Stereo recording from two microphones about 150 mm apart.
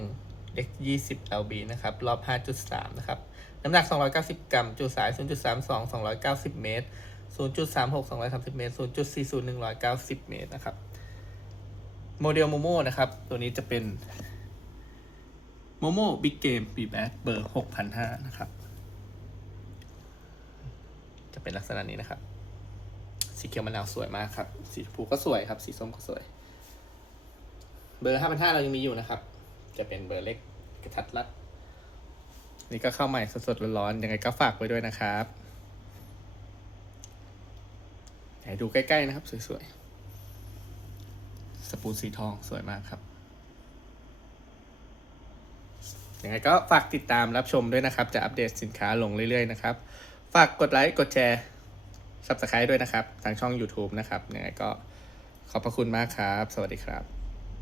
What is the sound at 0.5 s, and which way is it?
Speech, 15° left (ahead or behind).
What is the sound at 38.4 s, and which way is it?
Speech, 15° left (ahead or behind).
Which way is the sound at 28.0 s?
30° left (ahead or behind).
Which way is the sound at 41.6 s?
Centre (ahead or behind).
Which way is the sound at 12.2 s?
10° left (ahead or behind).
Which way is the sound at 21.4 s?
10° left (ahead or behind).